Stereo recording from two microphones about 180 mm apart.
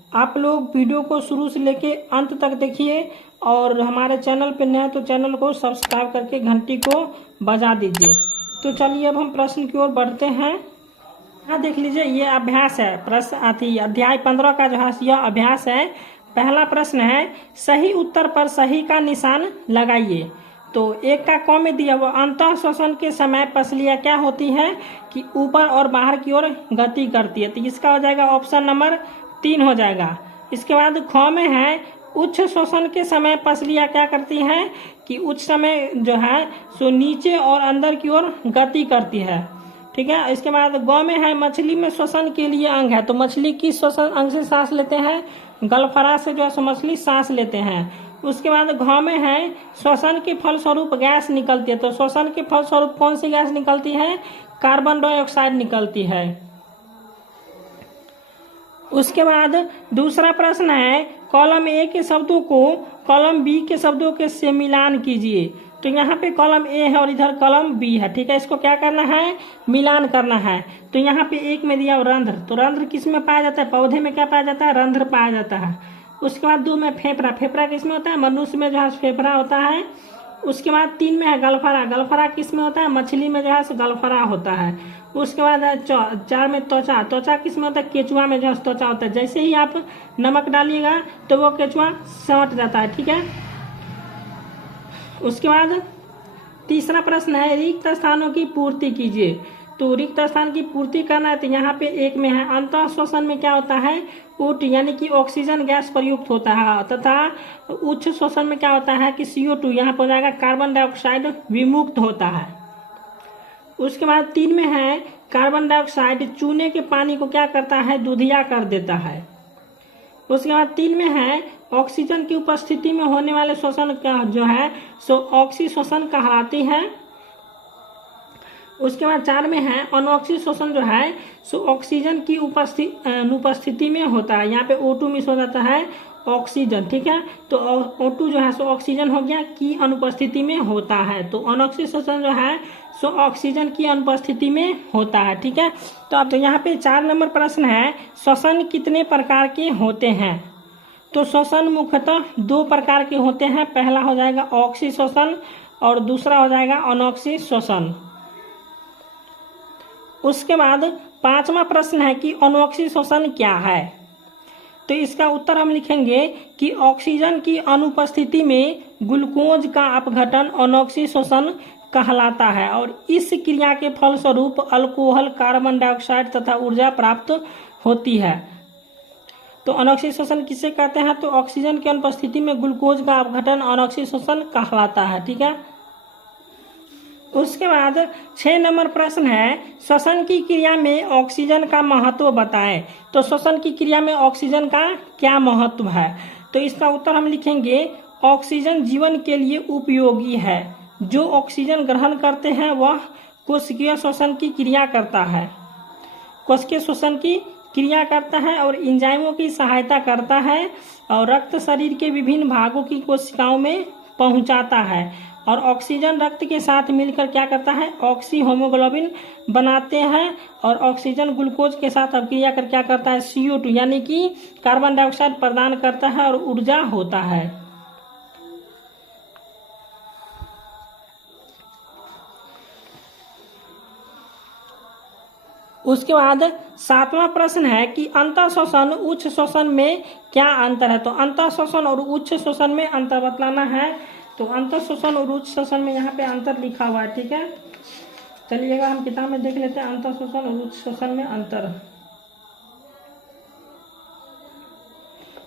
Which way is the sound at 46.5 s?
30° right (ahead or behind).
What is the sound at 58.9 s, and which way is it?
A woman's voice, 45° right (ahead or behind).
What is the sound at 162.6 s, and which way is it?
A woman's voice, 40° right (ahead or behind).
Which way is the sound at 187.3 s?
50° right (ahead or behind).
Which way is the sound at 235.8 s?
25° right (ahead or behind).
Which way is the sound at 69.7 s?
25° right (ahead or behind).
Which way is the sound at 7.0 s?
30° right (ahead or behind).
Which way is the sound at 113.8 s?
50° right (ahead or behind).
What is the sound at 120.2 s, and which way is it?
A woman's voice, 45° right (ahead or behind).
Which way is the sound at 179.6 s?
40° right (ahead or behind).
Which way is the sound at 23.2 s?
40° right (ahead or behind).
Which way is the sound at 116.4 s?
45° right (ahead or behind).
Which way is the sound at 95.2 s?
50° right (ahead or behind).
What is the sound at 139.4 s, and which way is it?
Speech, 45° right (ahead or behind).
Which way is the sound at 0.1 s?
30° right (ahead or behind).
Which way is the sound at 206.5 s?
40° right (ahead or behind).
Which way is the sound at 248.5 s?
50° right (ahead or behind).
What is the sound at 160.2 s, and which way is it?
Speech, 40° right (ahead or behind).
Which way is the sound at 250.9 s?
45° right (ahead or behind).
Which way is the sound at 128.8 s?
45° right (ahead or behind).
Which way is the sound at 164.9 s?
40° right (ahead or behind).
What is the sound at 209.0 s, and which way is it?
A woman's voice, 40° right (ahead or behind).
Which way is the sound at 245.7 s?
55° right (ahead or behind).